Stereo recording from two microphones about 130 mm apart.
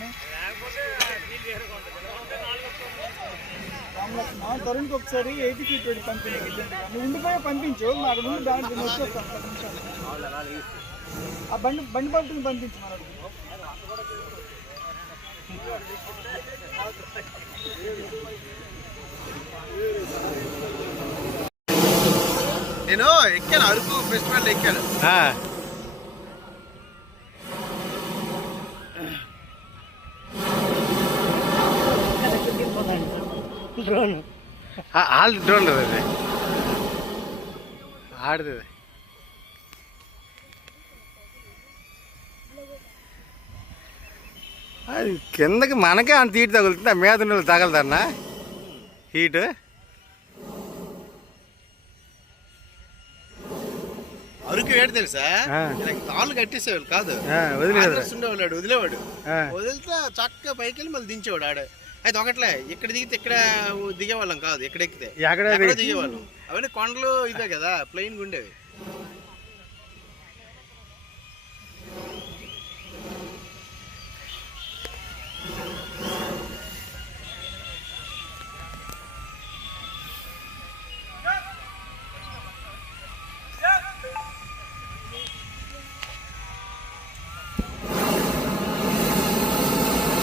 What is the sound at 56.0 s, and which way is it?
Speech, 85° right.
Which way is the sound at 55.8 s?
35° right (ahead or behind).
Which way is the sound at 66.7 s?
90° right.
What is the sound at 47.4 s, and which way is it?
Speech, 5° left (ahead or behind).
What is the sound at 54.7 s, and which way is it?
Speech, 60° right (ahead or behind).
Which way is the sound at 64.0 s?
90° right.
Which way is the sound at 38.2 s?
10° left (ahead or behind).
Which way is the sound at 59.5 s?
90° right.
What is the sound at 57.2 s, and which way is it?
Speech, 10° right (ahead or behind).